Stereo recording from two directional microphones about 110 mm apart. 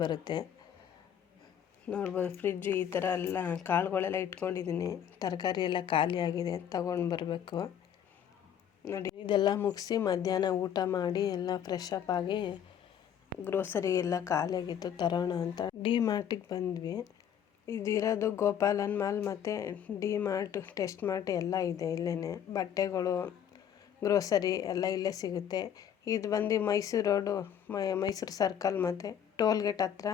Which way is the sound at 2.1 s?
15° left (ahead or behind).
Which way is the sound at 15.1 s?
40° left (ahead or behind).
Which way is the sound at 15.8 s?
50° left (ahead or behind).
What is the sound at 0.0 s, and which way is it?
Speech, 40° left (ahead or behind).